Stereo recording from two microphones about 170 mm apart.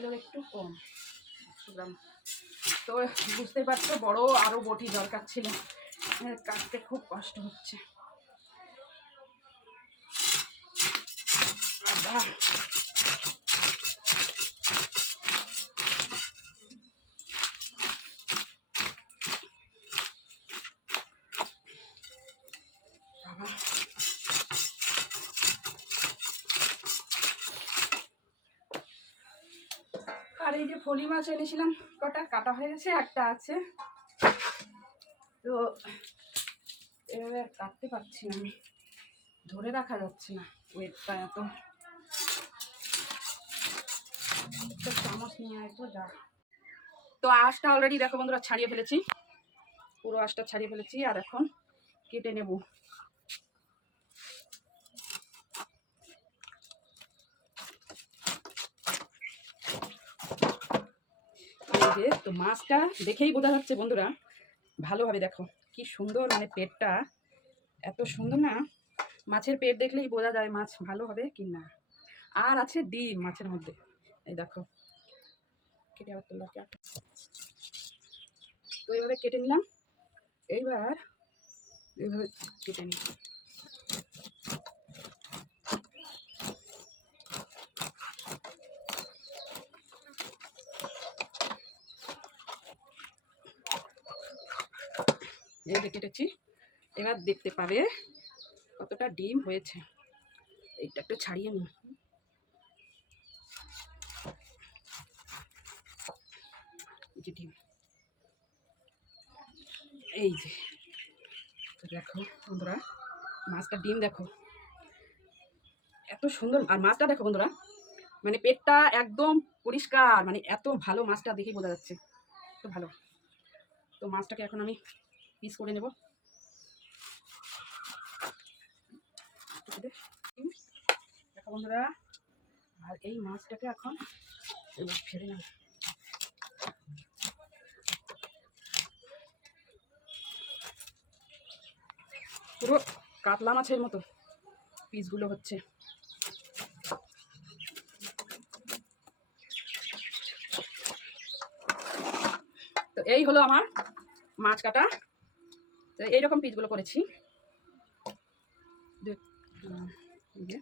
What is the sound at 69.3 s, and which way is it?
Speech, 70° left (ahead or behind).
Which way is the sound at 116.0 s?
60° left (ahead or behind).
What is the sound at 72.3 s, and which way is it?
Speech, 25° left (ahead or behind).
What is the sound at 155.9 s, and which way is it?
Speech, 65° left (ahead or behind).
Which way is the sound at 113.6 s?
55° left (ahead or behind).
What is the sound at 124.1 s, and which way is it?
Speech, 30° left (ahead or behind).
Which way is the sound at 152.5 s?
75° left (ahead or behind).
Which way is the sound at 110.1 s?
55° left (ahead or behind).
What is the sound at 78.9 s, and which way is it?
Speech, 55° left (ahead or behind).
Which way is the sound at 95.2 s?
70° left (ahead or behind).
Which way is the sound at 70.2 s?
10° left (ahead or behind).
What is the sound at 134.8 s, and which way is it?
Speech, 60° left (ahead or behind).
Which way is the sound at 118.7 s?
25° left (ahead or behind).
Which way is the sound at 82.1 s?
80° left.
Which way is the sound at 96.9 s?
50° left (ahead or behind).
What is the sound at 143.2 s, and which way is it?
Speech, 35° left (ahead or behind).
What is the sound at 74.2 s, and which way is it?
Speech, 35° left (ahead or behind).